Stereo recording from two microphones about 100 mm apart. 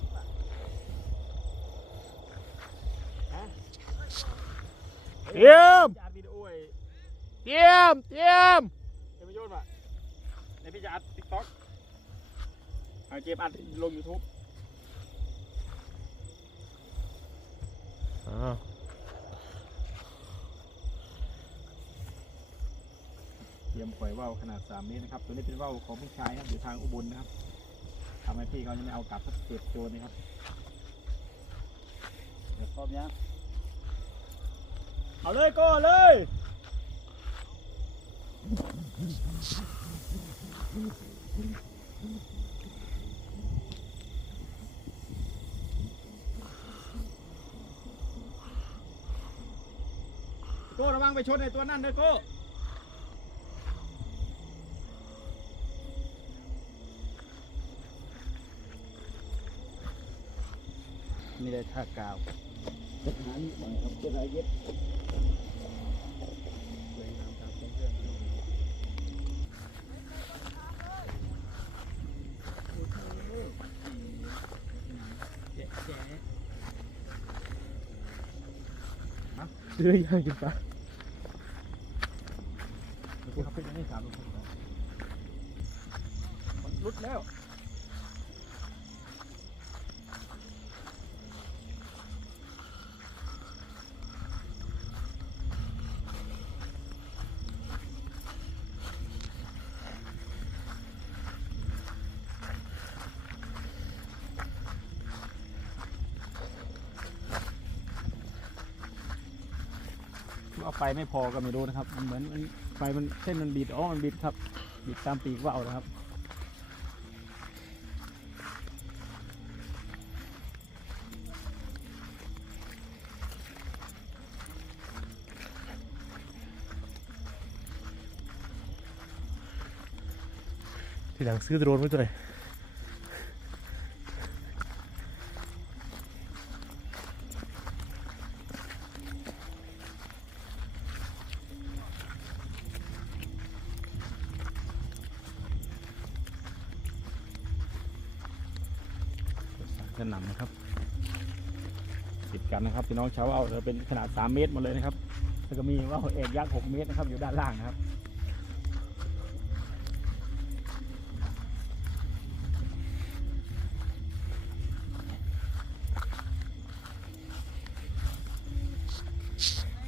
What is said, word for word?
เตรียมเตรียมเตรียมเดี๋ยวไปโยนว่ะในพี่จะอัดติ๊กต็อกเอาเจ็บอัดลงยูทูบอ้าวเตรียมปล่อยว่าวขนาดสามเมตรนะครับตัวนี้เป็นว่าวของพี่ชายครับอยู่ทางอุบลนะครับทำให้พี่เขาจะไม่เอากลับเกิดโจรนะครับเดี๋ยวพร้อมยังเอาเลยก็เลยโก้ระวังไปชนในตัวนั่นเลยโก้มีได้ท่ากาวจะหานี่ก่อนครับจะได้เย็บสวยงามตามเพื่อนๆเจ๊เจ๊ฮะเรื่องยังอยู่ปะคุณเขาเป็นยังไงสามคนมันรุดแล้วเอาไฟไม่พอก็ไม่รู้นะครับมันเหมือนมันไฟมันเส้นมันบิดอ๋อมันบิดครับบิดตามปีกว่าวนะครับทีหลังซื้อโดรนไว้ตัวไหนขนำนะครับติดกันนะครับพี่น้องชาวเอาเราเป็นขนาดสามเมตรหมดเลยนะครับแล้วก็มีว่าวเอกยักษ์หกเมตรนะครับอยู่ด้านล่างนะครับ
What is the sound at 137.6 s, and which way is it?
Clip-clop, 10° left (ahead or behind).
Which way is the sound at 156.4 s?
20° right (ahead or behind).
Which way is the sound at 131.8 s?
25° right (ahead or behind).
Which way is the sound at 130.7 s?
15° right (ahead or behind).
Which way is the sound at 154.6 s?
35° right (ahead or behind).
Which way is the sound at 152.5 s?
90° right.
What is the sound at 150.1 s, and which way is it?
Speech, 15° right (ahead or behind).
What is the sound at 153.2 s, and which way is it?
Speech, 70° right (ahead or behind).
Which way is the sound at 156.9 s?
5° right (ahead or behind).